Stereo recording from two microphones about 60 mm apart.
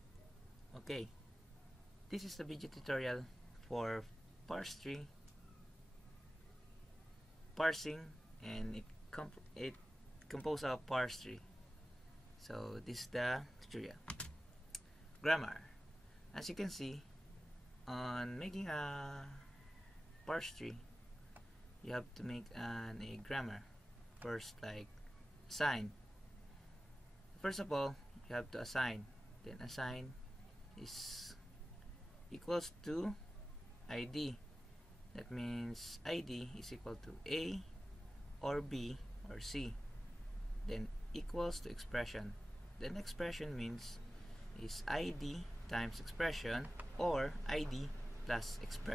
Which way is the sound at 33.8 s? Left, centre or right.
Centre.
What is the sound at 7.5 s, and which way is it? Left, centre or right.
Speech, centre.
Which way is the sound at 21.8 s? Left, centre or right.
Centre.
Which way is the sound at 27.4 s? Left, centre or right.
Centre.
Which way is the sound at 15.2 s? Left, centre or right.
Centre.